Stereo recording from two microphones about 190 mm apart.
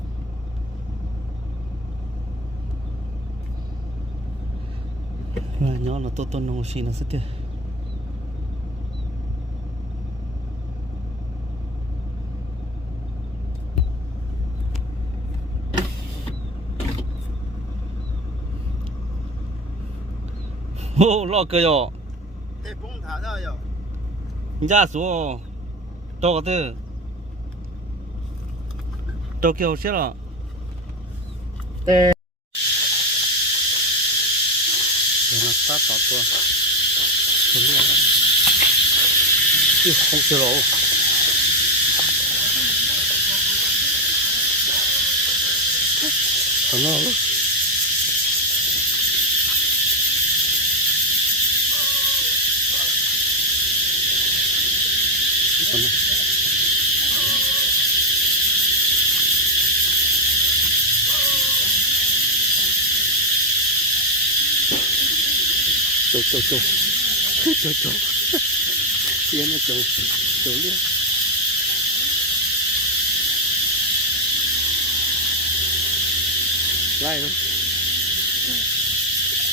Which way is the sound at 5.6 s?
35° right (ahead or behind).